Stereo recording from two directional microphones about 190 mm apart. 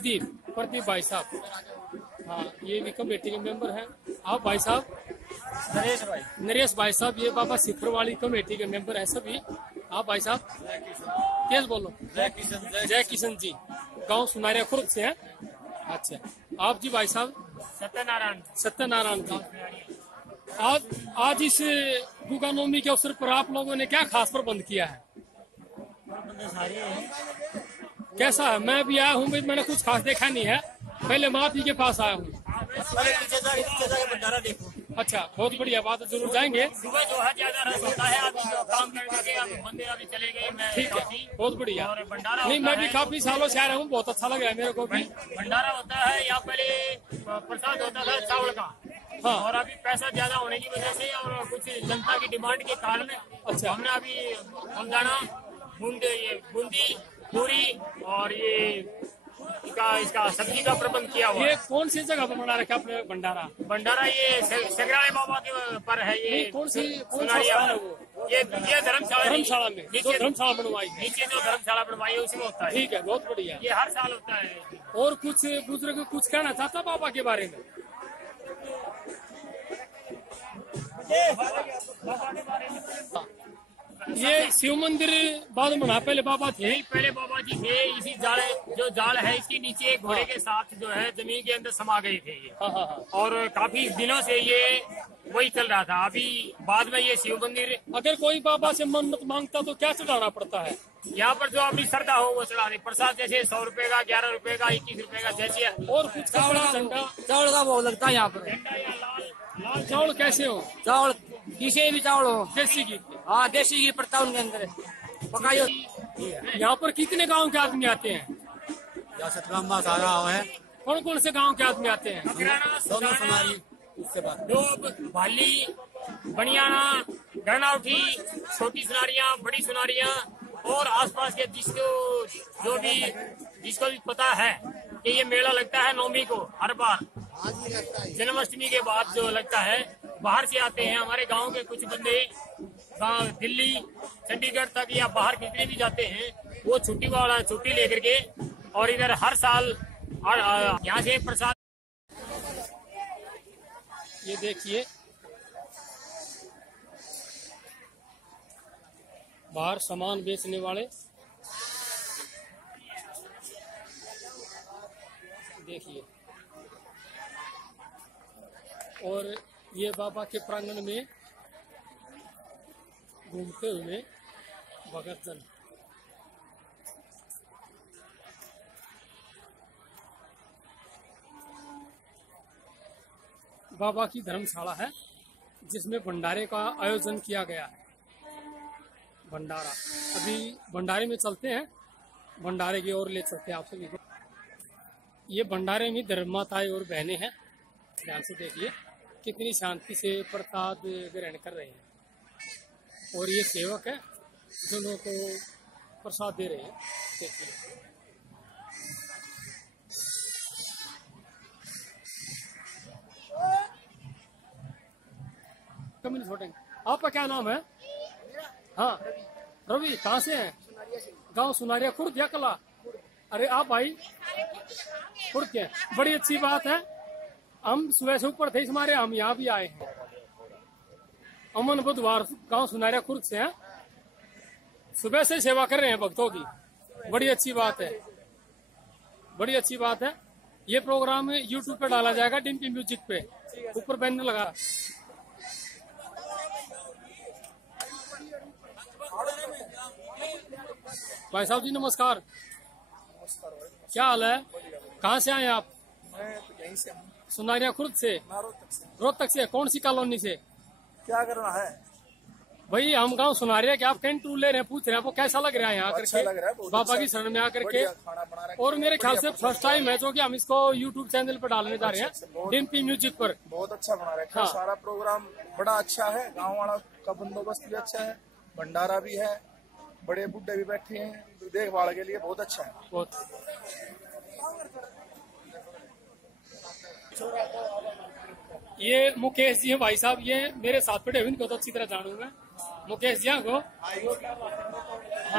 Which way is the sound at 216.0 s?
10° left (ahead or behind).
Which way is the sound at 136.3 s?
Centre (ahead or behind).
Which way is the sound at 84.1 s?
Centre (ahead or behind).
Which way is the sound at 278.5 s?
5° left (ahead or behind).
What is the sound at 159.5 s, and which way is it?
Speech, centre (ahead or behind).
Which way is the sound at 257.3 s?
Centre (ahead or behind).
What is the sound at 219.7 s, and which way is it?
Speech, 15° left (ahead or behind).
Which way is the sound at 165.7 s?
Centre (ahead or behind).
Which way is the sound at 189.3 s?
Centre (ahead or behind).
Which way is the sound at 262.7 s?
5° left (ahead or behind).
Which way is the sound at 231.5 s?
15° left (ahead or behind).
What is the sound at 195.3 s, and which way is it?
Speech, centre (ahead or behind).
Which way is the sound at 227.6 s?
10° left (ahead or behind).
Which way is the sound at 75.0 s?
5° left (ahead or behind).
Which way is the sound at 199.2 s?
Centre (ahead or behind).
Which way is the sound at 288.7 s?
5° left (ahead or behind).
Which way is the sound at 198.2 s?
40° left (ahead or behind).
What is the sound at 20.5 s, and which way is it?
A man's voice, centre (ahead or behind).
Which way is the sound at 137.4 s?
25° right (ahead or behind).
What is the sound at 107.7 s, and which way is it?
A man's voice, centre (ahead or behind).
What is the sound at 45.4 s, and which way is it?
Music, 5° right (ahead or behind).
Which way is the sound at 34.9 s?
Centre (ahead or behind).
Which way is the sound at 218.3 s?
10° left (ahead or behind).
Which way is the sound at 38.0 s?
Centre (ahead or behind).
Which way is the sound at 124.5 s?
35° right (ahead or behind).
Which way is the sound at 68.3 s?
Centre (ahead or behind).